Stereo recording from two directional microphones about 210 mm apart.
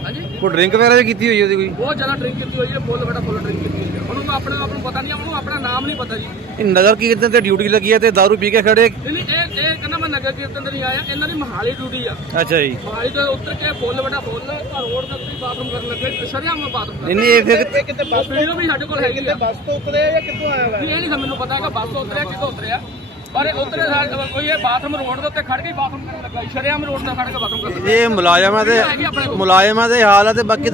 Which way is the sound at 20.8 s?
20° right (ahead or behind).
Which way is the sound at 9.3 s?
20° right (ahead or behind).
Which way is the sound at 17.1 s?
45° right (ahead or behind).